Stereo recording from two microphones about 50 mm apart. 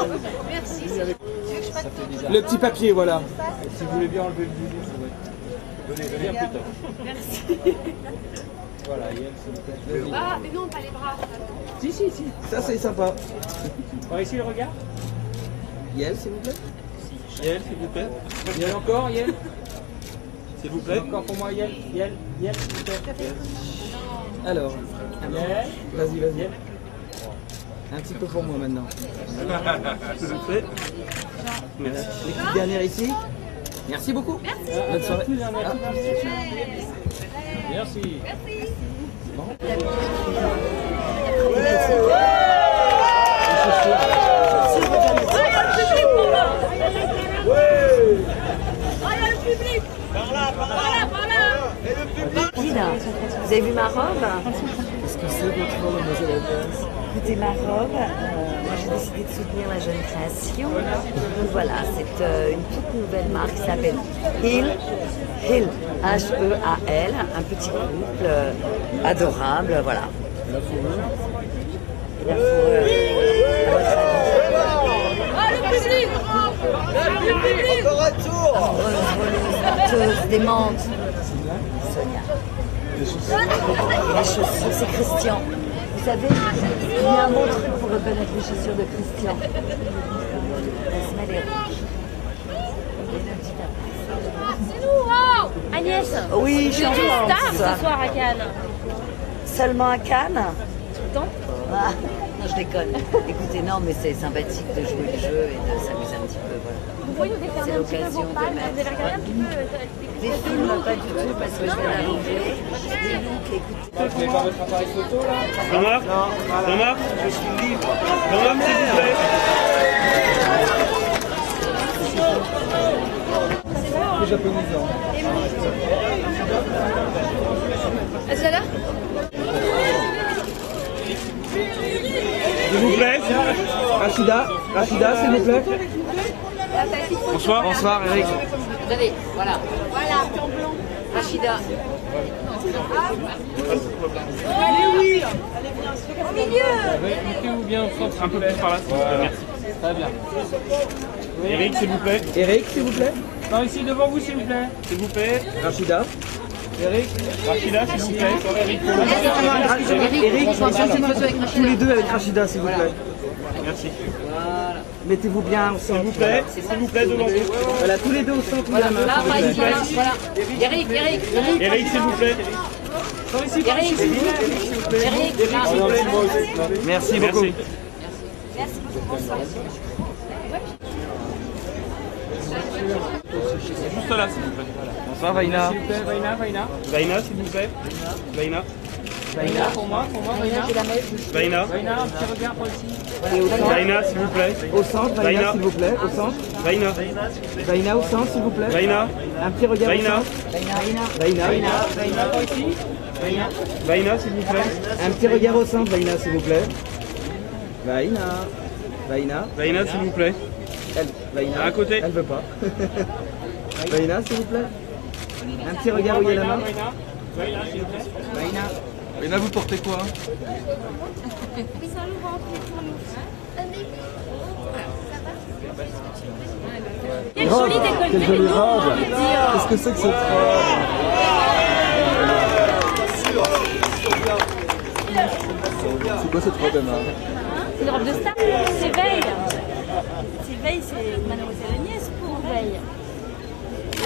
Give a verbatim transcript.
Merci. Le petit papier, voilà. Si vous voulez bien enlever le bouton, ça va être... Donnez, donnez un peu de temps. Merci. Voilà, Yann, s'il vous plaît. Ah, mais non, pas les bras. Si, si, si. Ça, c'est sympa. Par ici, le regard. Yann, s'il vous plaît. Yann, s'il vous plaît. Yann encore, Yann. S'il vous plaît. Encore pour moi, Yann. Yann, Yann, s'il vous plaît. Alors, Yann. Vas-y, vas-y. Un petit peu pour moi maintenant. S'il vous plaît. Merci. L'équipe dernière ici. Merci beaucoup. Merci. Bonne soirée. Ah. Merci. Merci. Bon. Par là, par là, par là. Et le public. Vous avez vu ma robe? Qu'est-ce que c'est votre robe, mademoiselle Agnès? Écoutez, ma robe, euh, moi j'ai décidé de soutenir la jeune création. Donc voilà, c'est euh, une toute nouvelle marque qui s'appelle Hill, Hill, H E A L, un petit couple euh, adorable, voilà. La fourrure. La fourrure. Ah, le public! Le public! Encore un tour! Amoureuse, voleuse, menteuse, démente. Sonia. Les chaussures, c'est Christian. Vous savez, il y a un bon truc pour reconnaître les chaussures de Christian. La semelle est rouge. C'est nous, wow! Agnès! Oui, je suis en France. Tard ce soir à Cannes. Seulement à Cannes? Tout le temps? Ah, non, je déconne. Écoutez, non, mais c'est sympathique de jouer le jeu et de s'amuser un petit peu. Voilà. Vous pouvez nous décerner un petit peu vos palmes? Vous avez regardé un petit peu des films? Pas du tout, parce que je vais la rouvrir. Des looks, écoutez. Vous voulez pas votre appareil photo là? Jean-Marc? Non, Jean-Marc, je suis libre. Jean-Marc, s'il vous plaît. C'est japonisant. À tout à l'heure? S'il vous plaît. Rachida, Rachida, s'il vous plaît. Bonsoir. Bonsoir, Eric. Allez, voilà. Voilà, en blanc. Rachida. Allez, oui. Allez, bien sûr. Au milieu. Mettez-vous bien au centre. Un peu plus par là, s'il vous plaît. Merci. Très bien. Eric, s'il vous plaît. Eric, s'il vous plaît. Par ici, devant vous, s'il vous plaît. S'il vous plaît. Rachida. Eric. Rachida, s'il vous plaît. Eric, Eric, tous les deux avec Rachida, s'il vous plaît. Merci. Voilà. Mettez-vous bien au centre. S'il vous plaît, s'il vous plaît, devant vous. Voilà, tous les deux au centre. Voilà, là, par ici, voilà. Voilà. Eric, Eric, Eric. Eric, s'il vous plaît. Par ici, par ici, s'il vous plaît. Eric, s'il vous plaît. Eric, s'il vous plaît. Merci beaucoup. Merci. Merci beaucoup. Bonsoir. Juste là, s'il vous plaît. Bonsoir, Vaina. S'il vous plaît, Vaina, Vaina. Vaina, s'il vous plaît. Vaina. Vaina, pour moi, pour moi, Vaina. Vaina. Vaina, un petit regard par ici. Vaina, s'il vous plaît. Au centre, Vaina, s'il vous plaît. Au centre. Vaina. Vaina, au centre, s'il vous plaît. Vaina. Un petit regard. Vaina. Vaina. Vaina. Vaina. Vaina, par ici. Vaina. Vaina, s'il vous plaît. Un petit regard au centre, Vaina, s'il vous plaît. Vaina. Vaina. Vaina, s'il vous plaît. Elle, Vaina. À côté. Elle veut pas. Vaina, s'il vous plaît. Un petit regard où il y a la main. Vaina, s'il vous plaît. Vaina. Vaina, vous portez quoi? Oui, c'est un loup rentré pour nous. Quelle jolie décolleté. Quelle jolie robe. Qu'est-ce que c'est que cette robe? C'est quoi cette robe, Emma? C'est une robe de star. C'est Veille. C'est Veille, c'est Mademoiselle Agnès pour Veille.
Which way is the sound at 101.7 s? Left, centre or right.
Centre.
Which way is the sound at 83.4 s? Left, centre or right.
Centre.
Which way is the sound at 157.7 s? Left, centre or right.
Centre.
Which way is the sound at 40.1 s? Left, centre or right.
Centre.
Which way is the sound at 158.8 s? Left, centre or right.
Right.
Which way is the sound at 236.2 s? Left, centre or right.
Right.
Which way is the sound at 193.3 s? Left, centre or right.
Centre.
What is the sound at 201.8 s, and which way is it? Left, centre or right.
Speech, centre.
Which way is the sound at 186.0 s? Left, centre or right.
Centre.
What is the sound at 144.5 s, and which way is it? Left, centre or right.
Speech, right.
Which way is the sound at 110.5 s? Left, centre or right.
Right.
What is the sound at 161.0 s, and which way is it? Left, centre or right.
Speech, centre.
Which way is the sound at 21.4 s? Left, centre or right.
Right.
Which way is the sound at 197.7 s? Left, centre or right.
Centre.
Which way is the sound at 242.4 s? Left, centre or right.
Centre.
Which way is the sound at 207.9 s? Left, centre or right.
Centre.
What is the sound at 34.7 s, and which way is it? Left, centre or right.
Speech, right.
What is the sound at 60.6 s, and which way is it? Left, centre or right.
A woman's voice, centre.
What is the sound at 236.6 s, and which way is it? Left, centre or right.
Speech, centre.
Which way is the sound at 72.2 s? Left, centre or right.
Centre.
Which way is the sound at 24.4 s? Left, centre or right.
Right.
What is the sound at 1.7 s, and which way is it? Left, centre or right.
Speech, right.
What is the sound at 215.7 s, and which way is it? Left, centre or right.
Speech, centre.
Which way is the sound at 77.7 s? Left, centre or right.
Centre.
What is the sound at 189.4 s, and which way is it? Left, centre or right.
Speech, right.